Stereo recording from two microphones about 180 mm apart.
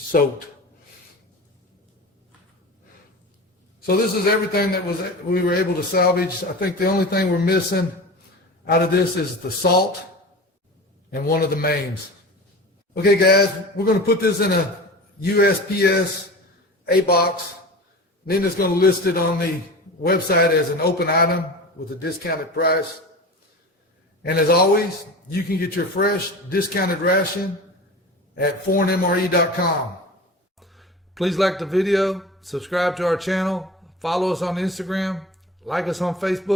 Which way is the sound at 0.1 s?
50° left (ahead or behind).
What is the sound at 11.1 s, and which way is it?
Speech, 55° left (ahead or behind).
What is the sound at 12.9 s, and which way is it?
A man's voice, 60° left (ahead or behind).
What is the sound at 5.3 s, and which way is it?
Speech, 60° left (ahead or behind).